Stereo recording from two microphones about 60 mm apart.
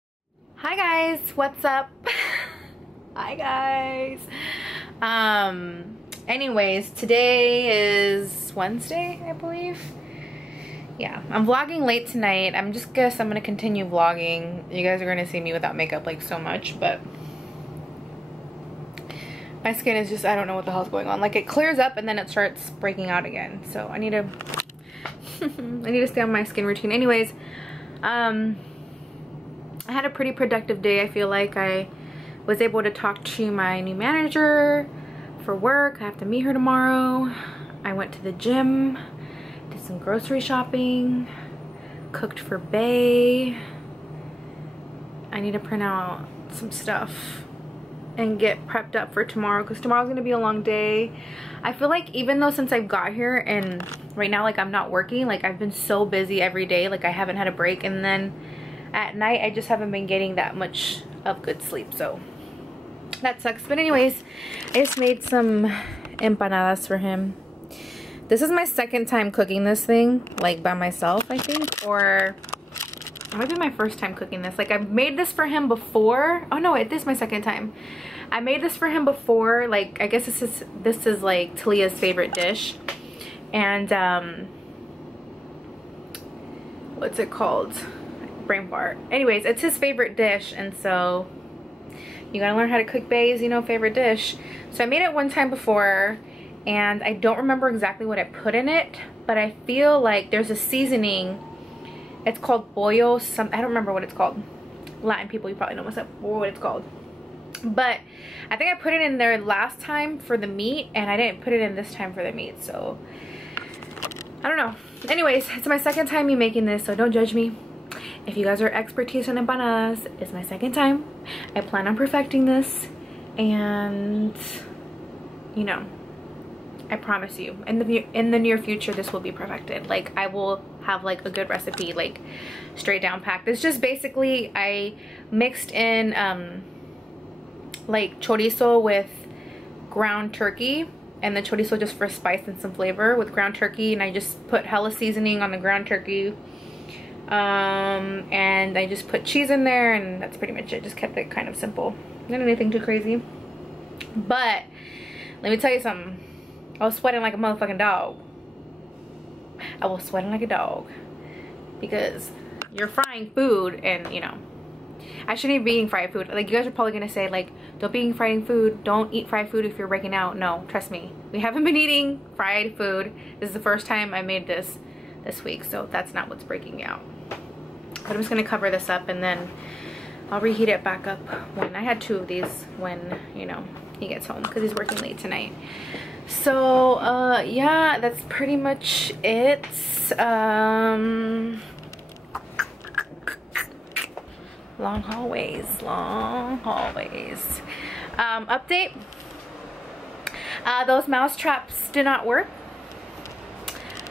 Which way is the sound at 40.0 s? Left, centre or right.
Centre.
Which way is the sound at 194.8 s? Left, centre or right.
Centre.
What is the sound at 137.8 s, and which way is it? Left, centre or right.
A woman's voice, centre.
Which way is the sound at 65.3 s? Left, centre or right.
Centre.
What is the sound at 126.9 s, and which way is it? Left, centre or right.
A woman's voice, centre.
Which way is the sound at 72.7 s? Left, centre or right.
Left.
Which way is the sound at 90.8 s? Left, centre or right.
Centre.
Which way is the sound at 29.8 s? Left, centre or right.
Centre.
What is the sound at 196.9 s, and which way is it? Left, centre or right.
A woman's voice, centre.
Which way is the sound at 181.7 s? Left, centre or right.
Centre.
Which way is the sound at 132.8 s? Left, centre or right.
Centre.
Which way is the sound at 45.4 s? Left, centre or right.
Centre.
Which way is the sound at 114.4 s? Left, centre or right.
Centre.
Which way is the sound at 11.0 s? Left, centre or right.
Centre.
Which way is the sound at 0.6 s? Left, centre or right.
Centre.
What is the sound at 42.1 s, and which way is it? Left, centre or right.
A woman's voice, centre.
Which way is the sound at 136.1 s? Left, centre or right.
Centre.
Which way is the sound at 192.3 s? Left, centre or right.
Centre.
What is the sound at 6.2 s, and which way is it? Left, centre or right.
A woman's voice, centre.